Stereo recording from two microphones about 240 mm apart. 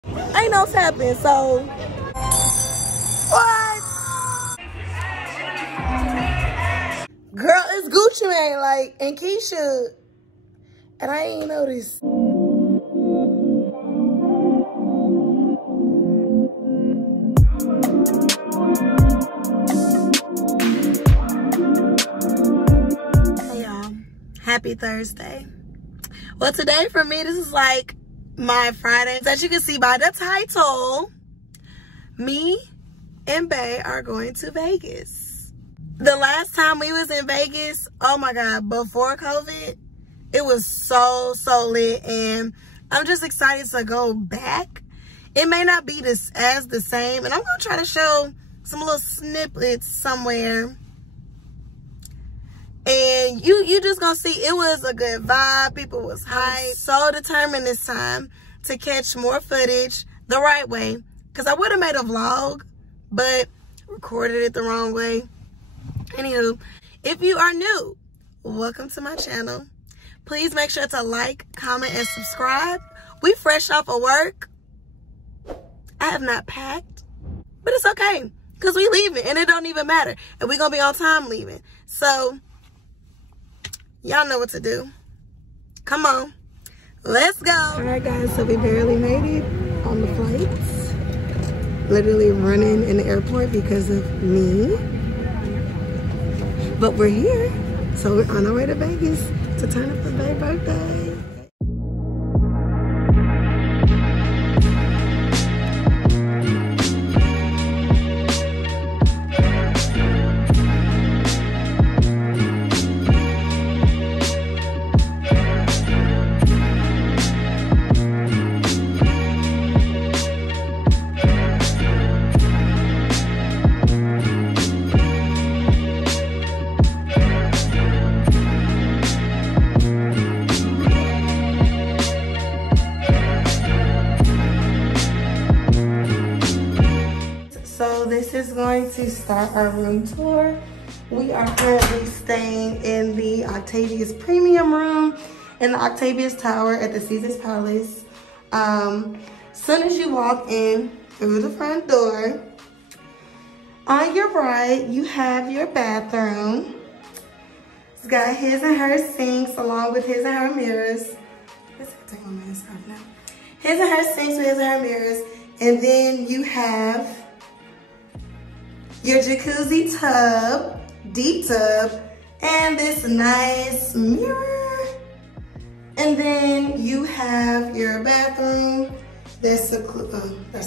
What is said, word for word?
Ain't no tapping, so. What? Girl, it's Gucci Mane, like, and Keisha. And I ain't noticed. Hey, y'all. Happy Thursday. Well, today for me, this is like my Fridays. As you can see by the title, me and Bae are going to Vegas. The last time we was in Vegas, oh my God, before COVID, it was so, so lit. And I'm just excited to go back. It may not be this as the same. And I'm going to try to show some little snippets somewhere. And you you just gonna see it was a good vibe. People was hyped. So determined this time to catch more footage the right way. Because I would have made a vlog, but recorded it the wrong way. Anywho, if you are new, welcome to my channel. Please make sure to like, comment, and subscribe. We fresh off of work. I have not packed, but it's okay. Because we leaving and it don't even matter. And we're going to be on time leaving. So, y'all know what to do. Come on. Let's go. All right, guys. So we barely made it on the flights. Literally running in the airport because of me. But we're here. So we're on our way to Vegas to turn up for Bae's birthday. This is going to start our room tour. We are currently staying in the Octavius Premium Room in the Octavius Tower at the Caesars Palace. Um, soon as you walk in through the front door, on your right, you have your bathroom. It's got his and her sinks along with his and her mirrors. Let's take my mask off now. His and her sinks with his and her mirrors. And then you have your jacuzzi tub, deep tub, and this nice mirror. And then you have your bathroom that's secluded. Oh, that's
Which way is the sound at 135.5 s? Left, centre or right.
Centre.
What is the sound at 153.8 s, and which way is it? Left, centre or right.
Music, centre.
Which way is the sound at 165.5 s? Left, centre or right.
Centre.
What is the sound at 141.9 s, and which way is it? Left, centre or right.
Music, centre.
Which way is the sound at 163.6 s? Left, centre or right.
Centre.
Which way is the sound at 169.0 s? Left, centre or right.
Centre.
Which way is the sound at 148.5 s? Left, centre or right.
Centre.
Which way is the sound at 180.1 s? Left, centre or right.
Centre.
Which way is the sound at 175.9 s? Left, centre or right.
Centre.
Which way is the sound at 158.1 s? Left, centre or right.
Centre.